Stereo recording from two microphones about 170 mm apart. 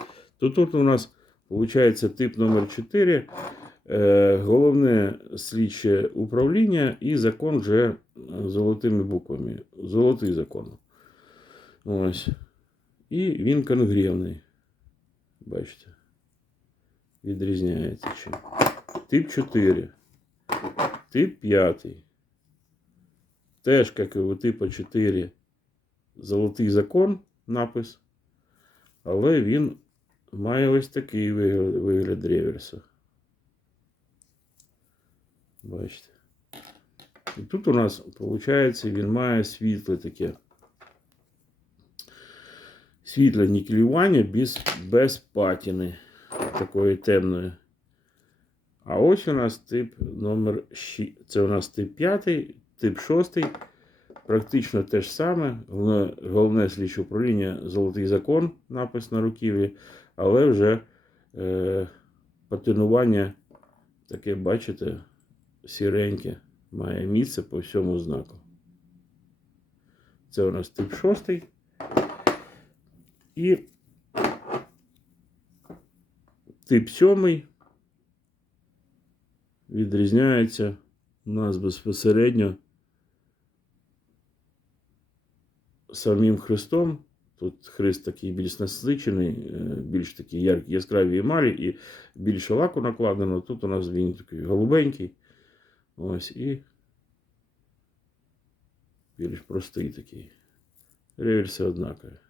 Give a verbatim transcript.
то тут у нас виходить тип номер чотири, головне слідче управління і закон вже золотими буквами. Золотий закон. Ось. І він конгревний. Бачите. Відрізняється чим. Тип чотири. Тип п'ять. Теж, як і у типу чотири, золотий закон, напис. Але він має ось такий вигляд, вигляд реверса. Бачите. І тут у нас, виходить, він має світле таке. Світле нікелювання без, без патіни. Такої темної. А ось у нас тип номер шість. Це у нас тип п'ять, тип шість. Практично те ж саме. Головне слідче управління золотий закон, напис на руків'ї. Але вже е, патинування таке, бачите, сіреньке має місце по всьому знаку. Це у нас тип шість. І тип сьомий відрізняється у нас безпосередньо самим хрестом. Тут хрест такий більш насичений, більш такий яркі, яскраві емалі і більше лаку накладено. Тут у нас він такий голубенький. Ось і більш простий такий. Реверси однакові.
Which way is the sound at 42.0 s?
20° left (ahead or behind).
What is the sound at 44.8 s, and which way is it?
Speech, 25° left (ahead or behind).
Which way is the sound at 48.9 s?
25° left (ahead or behind).